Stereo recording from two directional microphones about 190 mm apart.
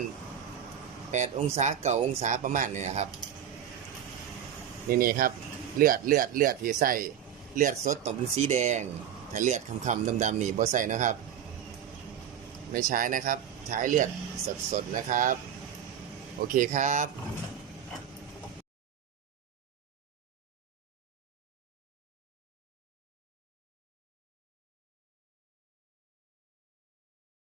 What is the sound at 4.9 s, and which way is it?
Speech, 50° right (ahead or behind).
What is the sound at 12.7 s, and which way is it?
Speech, 45° right (ahead or behind).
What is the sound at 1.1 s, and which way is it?
Speech, 40° right (ahead or behind).